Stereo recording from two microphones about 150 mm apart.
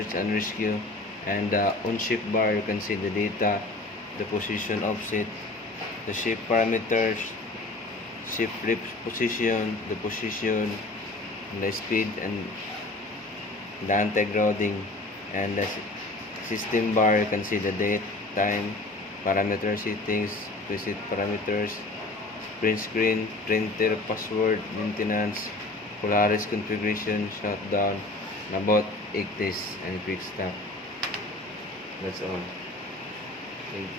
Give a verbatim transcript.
and rescue, and uh, on ship bar you can see the data, the position offset, the ship parameters, ship position, the position, the speed, and the anti-grounding. And the system bar you can see the date, time, parameter settings, preset parameters, print screen, printer, password, maintenance, Polaris configuration, shutdown, and about eight days and quick stop. That's all. Thank you.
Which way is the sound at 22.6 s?
70° left (ahead or behind).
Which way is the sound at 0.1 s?
70° left (ahead or behind).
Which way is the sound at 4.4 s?
65° left (ahead or behind).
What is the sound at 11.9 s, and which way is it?
Speech, 65° left (ahead or behind).